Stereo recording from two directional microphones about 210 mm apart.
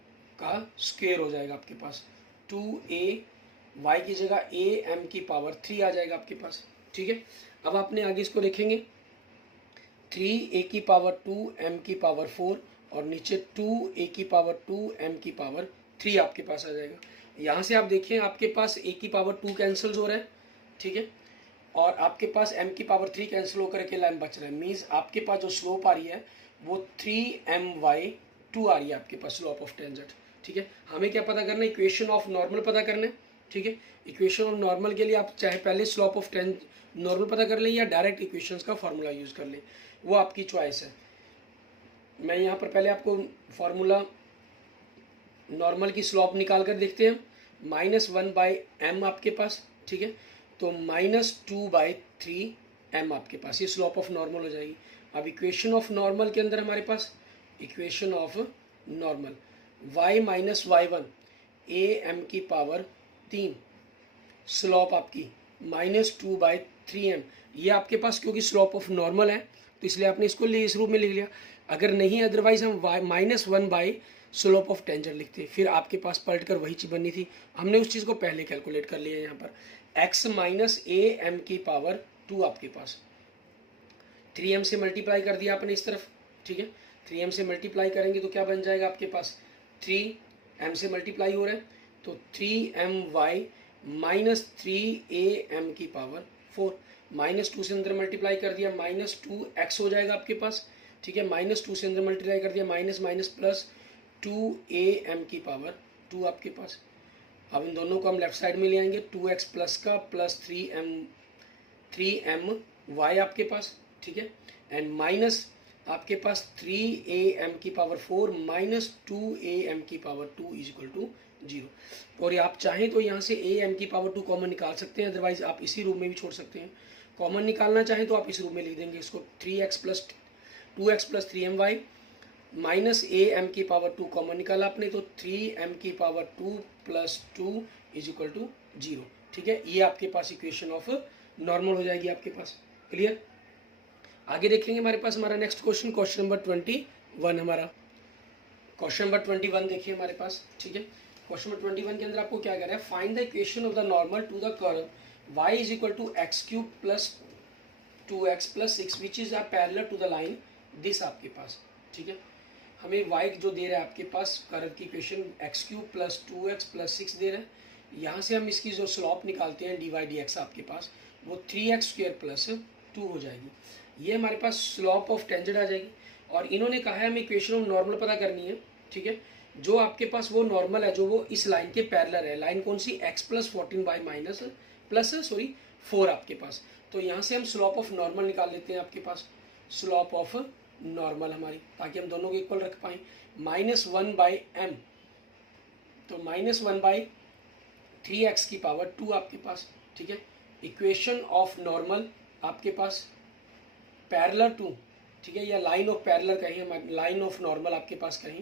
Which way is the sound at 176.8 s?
55° right (ahead or behind).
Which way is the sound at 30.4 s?
50° right (ahead or behind).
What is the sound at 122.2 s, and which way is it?
Speech, 50° right (ahead or behind).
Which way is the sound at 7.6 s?
50° right (ahead or behind).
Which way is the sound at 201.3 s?
50° right (ahead or behind).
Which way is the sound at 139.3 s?
55° right (ahead or behind).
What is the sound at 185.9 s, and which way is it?
Speech, 55° right (ahead or behind).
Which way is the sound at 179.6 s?
50° right (ahead or behind).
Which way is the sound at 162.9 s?
50° right (ahead or behind).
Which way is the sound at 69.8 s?
45° right (ahead or behind).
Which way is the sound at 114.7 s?
55° right (ahead or behind).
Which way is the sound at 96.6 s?
50° right (ahead or behind).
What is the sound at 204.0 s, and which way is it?
Speech, 50° right (ahead or behind).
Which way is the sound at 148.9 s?
55° right (ahead or behind).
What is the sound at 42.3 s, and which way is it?
Speech, 50° right (ahead or behind).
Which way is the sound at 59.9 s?
50° right (ahead or behind).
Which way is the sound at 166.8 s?
50° right (ahead or behind).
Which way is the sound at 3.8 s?
50° right (ahead or behind).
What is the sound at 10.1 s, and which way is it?
Speech, 50° right (ahead or behind).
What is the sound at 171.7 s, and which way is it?
Speech, 50° right (ahead or behind).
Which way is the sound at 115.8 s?
55° right (ahead or behind).